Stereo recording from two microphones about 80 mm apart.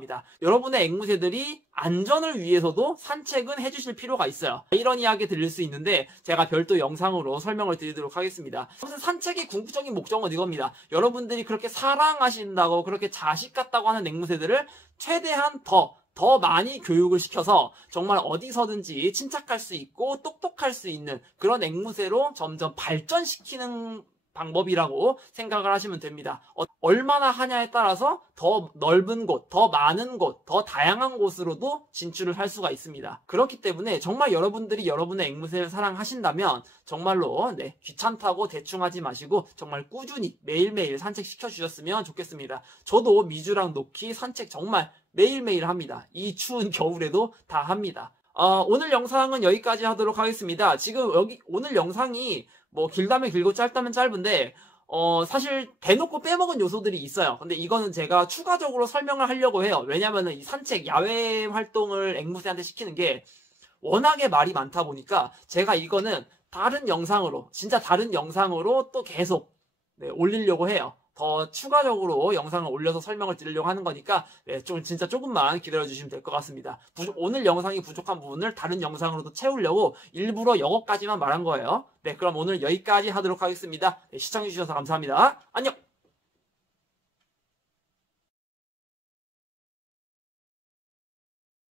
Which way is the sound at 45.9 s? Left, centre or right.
Right.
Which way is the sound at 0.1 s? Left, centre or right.
Right.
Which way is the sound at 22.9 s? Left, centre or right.
Right.